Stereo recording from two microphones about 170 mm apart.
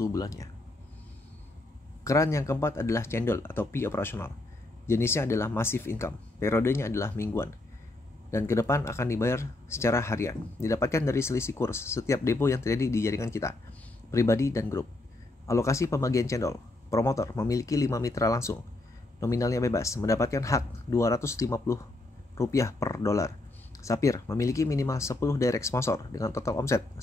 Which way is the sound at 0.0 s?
20° left (ahead or behind).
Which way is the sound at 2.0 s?
15° left (ahead or behind).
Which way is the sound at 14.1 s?
15° left (ahead or behind).